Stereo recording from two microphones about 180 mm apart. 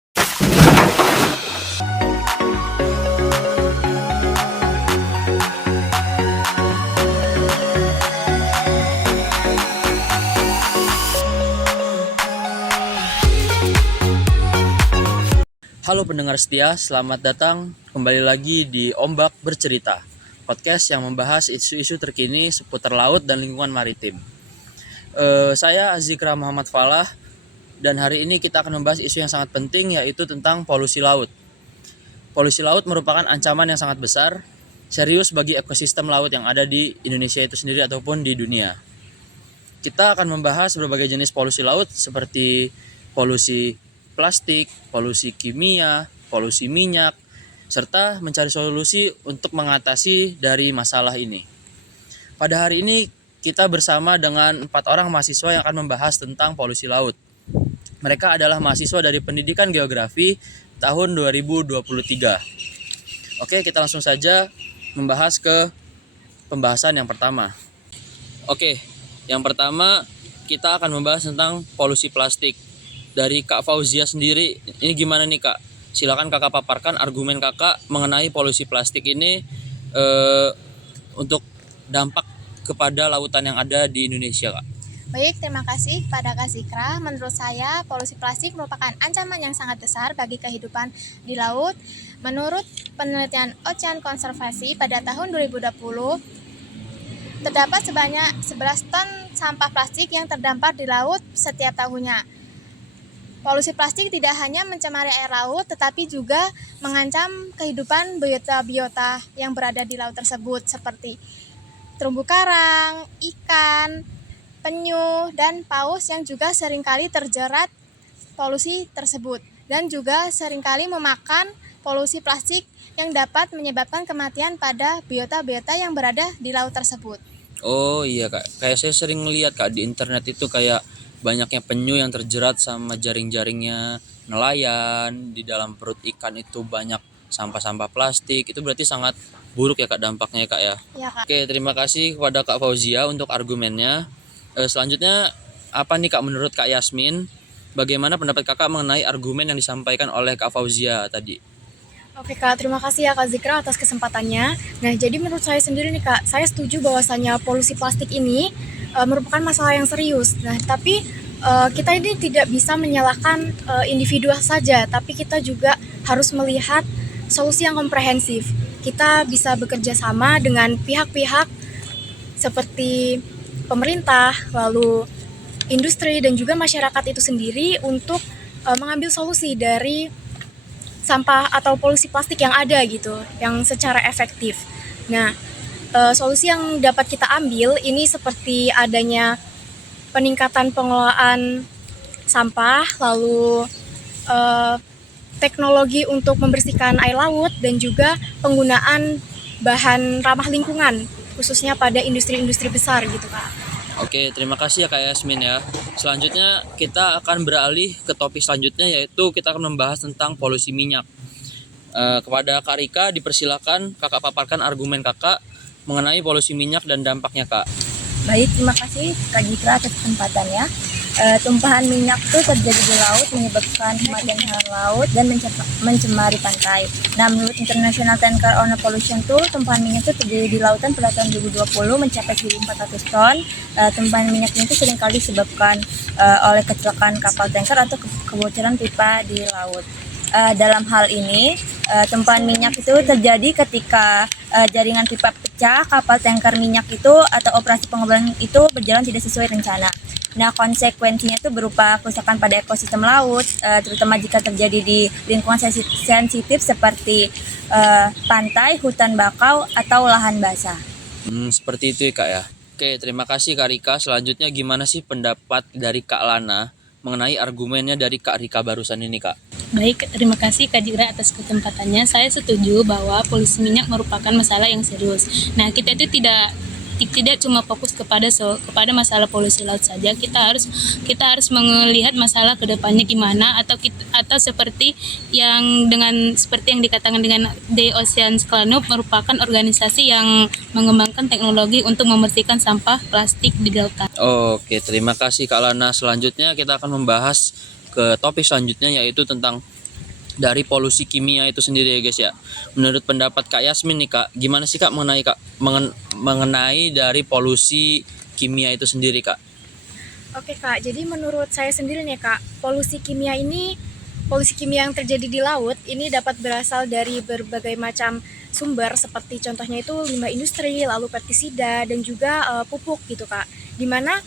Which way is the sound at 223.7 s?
45° right (ahead or behind).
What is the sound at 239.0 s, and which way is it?
A woman's voice, 20° right (ahead or behind).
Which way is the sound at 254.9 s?
15° right (ahead or behind).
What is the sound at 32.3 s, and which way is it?
Speech, 20° right (ahead or behind).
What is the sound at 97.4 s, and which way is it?
A woman's voice, 20° right (ahead or behind).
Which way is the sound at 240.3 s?
20° right (ahead or behind).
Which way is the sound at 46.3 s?
20° right (ahead or behind).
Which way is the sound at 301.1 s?
20° right (ahead or behind).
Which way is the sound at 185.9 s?
5° left (ahead or behind).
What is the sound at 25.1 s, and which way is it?
Speech, 20° right (ahead or behind).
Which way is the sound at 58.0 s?
20° right (ahead or behind).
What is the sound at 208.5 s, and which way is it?
Speech, 20° right (ahead or behind).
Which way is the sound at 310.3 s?
5° left (ahead or behind).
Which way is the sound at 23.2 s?
20° right (ahead or behind).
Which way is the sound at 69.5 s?
25° right (ahead or behind).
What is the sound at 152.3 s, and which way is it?
A woman's voice, 5° left (ahead or behind).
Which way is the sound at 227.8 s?
20° right (ahead or behind).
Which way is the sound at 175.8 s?
5° left (ahead or behind).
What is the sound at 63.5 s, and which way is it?
A man's voice, 20° right (ahead or behind).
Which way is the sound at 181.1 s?
5° left (ahead or behind).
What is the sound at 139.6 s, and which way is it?
Speech, 25° right (ahead or behind).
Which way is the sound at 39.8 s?
20° right (ahead or behind).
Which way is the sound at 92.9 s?
20° right (ahead or behind).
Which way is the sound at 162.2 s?
5° left (ahead or behind).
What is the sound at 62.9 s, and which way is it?
Bird, 10° right (ahead or behind).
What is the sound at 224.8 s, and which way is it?
Speech, 20° right (ahead or behind).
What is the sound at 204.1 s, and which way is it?
Speech, 25° right (ahead or behind).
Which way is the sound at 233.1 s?
15° right (ahead or behind).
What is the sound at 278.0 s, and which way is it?
A woman's voice, 30° right (ahead or behind).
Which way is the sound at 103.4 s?
20° right (ahead or behind).